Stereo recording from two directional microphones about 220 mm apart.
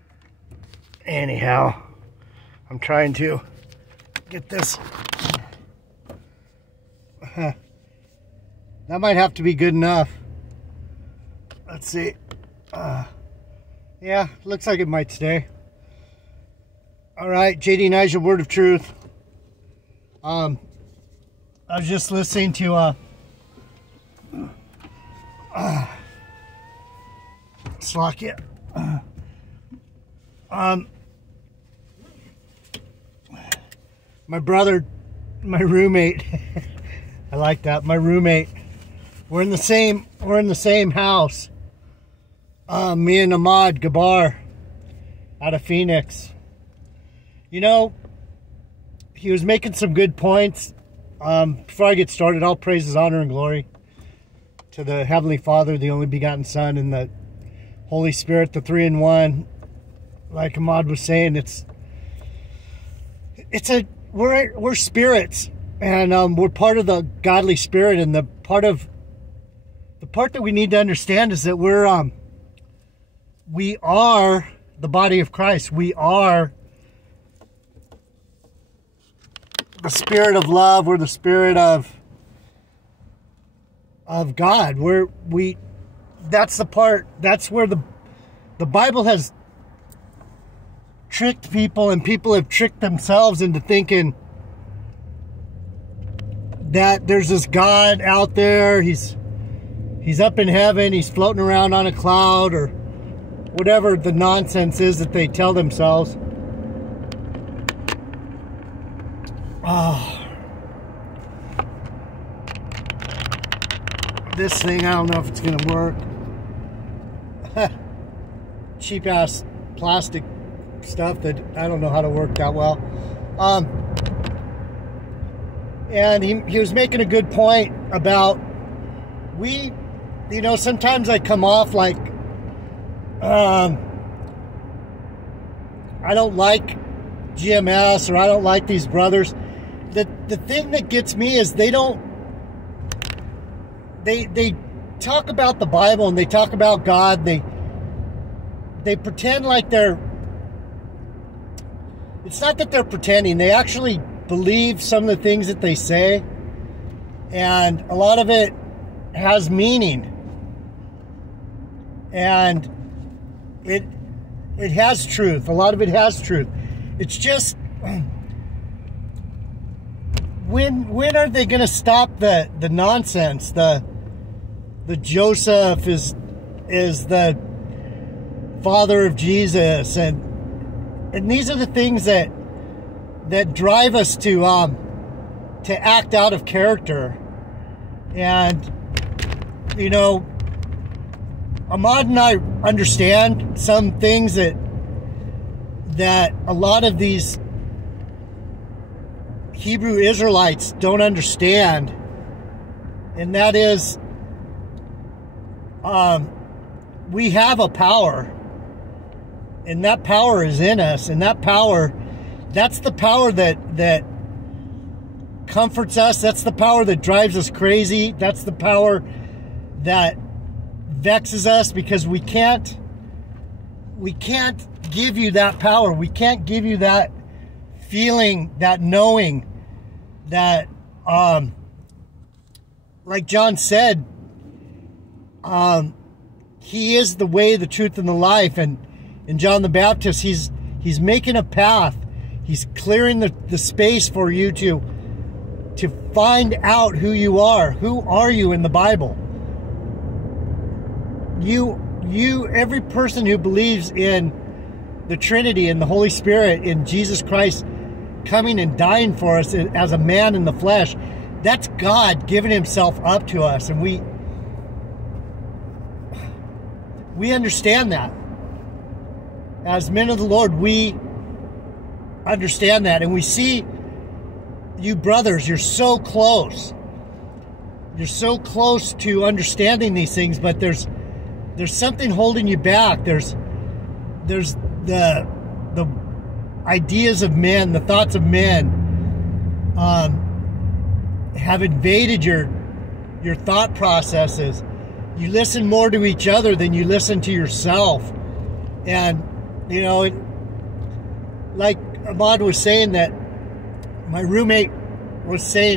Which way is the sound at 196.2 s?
30° left (ahead or behind).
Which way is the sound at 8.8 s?
Centre (ahead or behind).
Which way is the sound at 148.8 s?
25° left (ahead or behind).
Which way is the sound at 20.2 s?
Centre (ahead or behind).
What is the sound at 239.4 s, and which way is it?
Speech, 30° left (ahead or behind).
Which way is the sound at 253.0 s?
30° left (ahead or behind).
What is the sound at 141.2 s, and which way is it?
Speech, 25° left (ahead or behind).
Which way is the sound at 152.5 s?
30° left (ahead or behind).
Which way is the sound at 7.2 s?
Centre (ahead or behind).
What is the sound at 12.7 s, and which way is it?
A man's voice, centre (ahead or behind).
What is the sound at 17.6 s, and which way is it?
A man's voice, centre (ahead or behind).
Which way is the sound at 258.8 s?
30° left (ahead or behind).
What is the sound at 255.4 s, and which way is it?
Speech, 30° left (ahead or behind).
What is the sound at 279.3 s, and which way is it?
Speech, 30° left (ahead or behind).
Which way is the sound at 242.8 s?
30° left (ahead or behind).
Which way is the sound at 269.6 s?
30° left (ahead or behind).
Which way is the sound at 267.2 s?
30° left (ahead or behind).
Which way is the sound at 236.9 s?
30° left (ahead or behind).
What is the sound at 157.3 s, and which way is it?
Speech, 25° left (ahead or behind).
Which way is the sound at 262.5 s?
30° left (ahead or behind).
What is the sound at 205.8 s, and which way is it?
A man's voice, 30° left (ahead or behind).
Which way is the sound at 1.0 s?
Centre (ahead or behind).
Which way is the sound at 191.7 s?
30° left (ahead or behind).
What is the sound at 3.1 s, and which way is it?
Speech, 15° right (ahead or behind).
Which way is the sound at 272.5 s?
30° left (ahead or behind).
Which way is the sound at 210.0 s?
30° left (ahead or behind).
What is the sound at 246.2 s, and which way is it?
Speech, 30° left (ahead or behind).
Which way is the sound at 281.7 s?
30° left (ahead or behind).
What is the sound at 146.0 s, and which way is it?
Speech, 30° left (ahead or behind).